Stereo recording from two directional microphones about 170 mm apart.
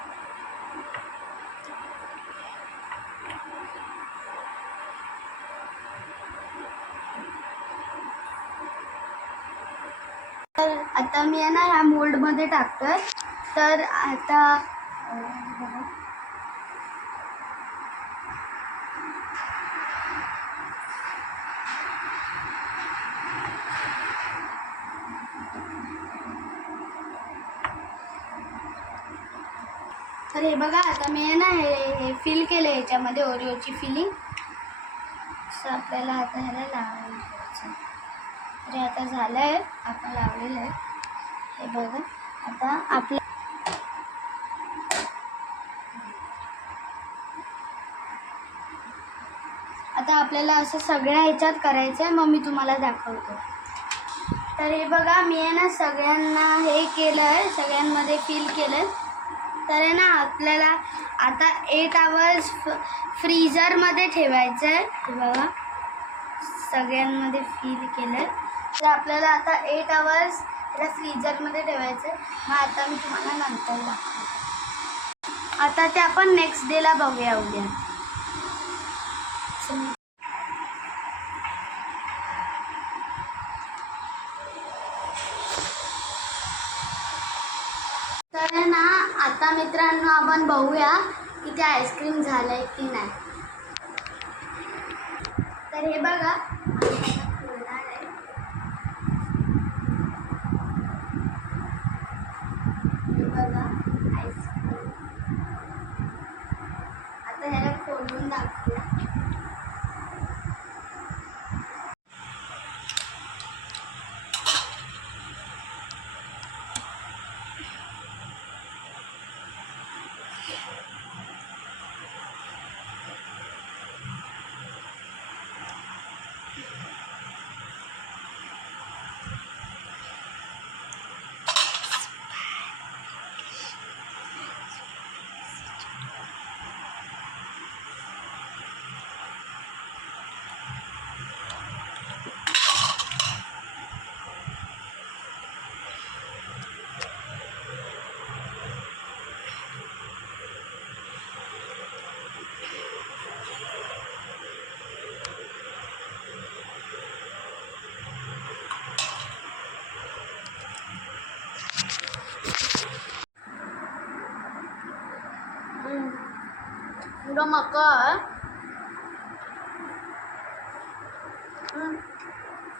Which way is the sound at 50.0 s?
25° right (ahead or behind).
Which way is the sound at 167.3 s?
Centre (ahead or behind).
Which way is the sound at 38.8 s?
10° right (ahead or behind).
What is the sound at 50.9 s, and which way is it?
A woman's voice, 10° right (ahead or behind).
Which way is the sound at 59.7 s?
40° right (ahead or behind).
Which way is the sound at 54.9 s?
15° right (ahead or behind).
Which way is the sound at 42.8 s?
15° right (ahead or behind).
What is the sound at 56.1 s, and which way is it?
Child singing, 25° right (ahead or behind).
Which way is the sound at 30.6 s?
15° right (ahead or behind).